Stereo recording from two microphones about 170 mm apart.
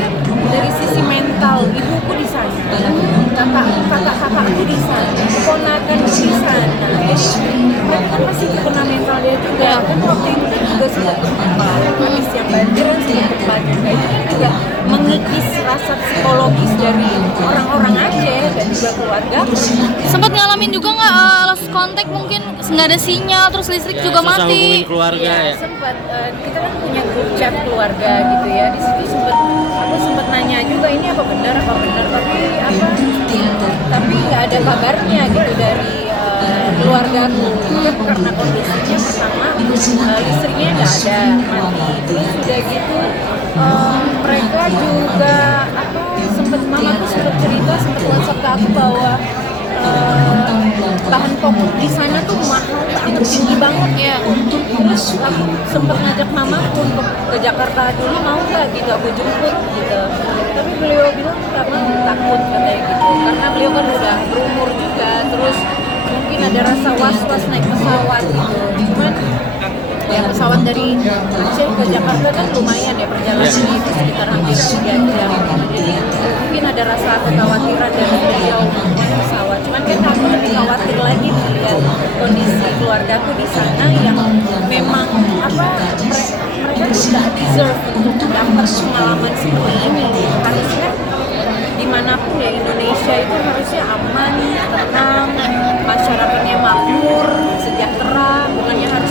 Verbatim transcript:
Dari sisi mental, ibuku di sana, kakak kakak kakakku di sana, ponakanku di sana. Jadi mereka kan pasti kena mental dia juga. Kan waktu itu kan juga sempat berubah. Habis yang banjiran sempat berubah. Itu kan juga mengikis rasa psikologis dari orang-orang Aceh dan juga keluarga. Sempat ngalamin juga nggak uh, lost contact, mungkin nggak ada sinyal, terus listrik ya, juga mati. Keluarga ya, ya. Sempat uh, kita kan punya grup chat keluarga gitu ya. Di situ sempat aku sempat nanya juga ini apa benar apa benar tapi apa tapi nggak ada kabarnya gitu dari uh, keluargaku. Kan karena kondisinya pertama uh, listriknya nggak ada, mati. Terus udah gitu uh, mereka juga apa sempat mamaku sempat cerita sempat WhatsApp ke aku bahwa uh, bahan pokok di sana tuh mahal banget, tinggi banget ya. Terus aku sempat ngajak mamaku untuk ke Jakarta dulu, mau nggak gitu aku jemput gitu. Tapi beliau bilang nggak mau, takut katanya gitu. Karena beliau kan udah berumur juga, terus mungkin ada rasa was-was naik pesawat gitu. Cuman ya pesawat dari Aceh ke Jakarta kan lumayan ya perjalanannya itu sekitar hampir tiga jam. Jadi mungkin ada rasa kekhawatiran dari beliau naik pesawat. Cuman kan aku lebih khawatir lagi melihat kondisi keluargaku di sana yang memang apa mereka tidak deserve untuk dapat pengalaman seperti ini. Harusnya dimanapun ya Indonesia itu harusnya aman, tenang, masyarakatnya makmur, sejahtera, bukannya harus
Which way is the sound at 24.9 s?
30° right (ahead or behind).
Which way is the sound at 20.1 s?
35° left (ahead or behind).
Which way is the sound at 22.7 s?
30° left (ahead or behind).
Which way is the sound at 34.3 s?
35° left (ahead or behind).